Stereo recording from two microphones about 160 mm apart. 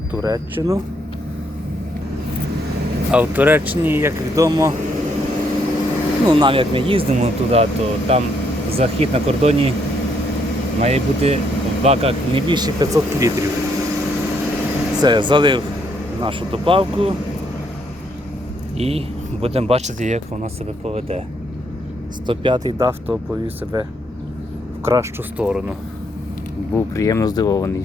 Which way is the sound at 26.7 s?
20° left (ahead or behind).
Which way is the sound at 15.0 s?
30° right (ahead or behind).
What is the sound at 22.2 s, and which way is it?
Speech, 30° right (ahead or behind).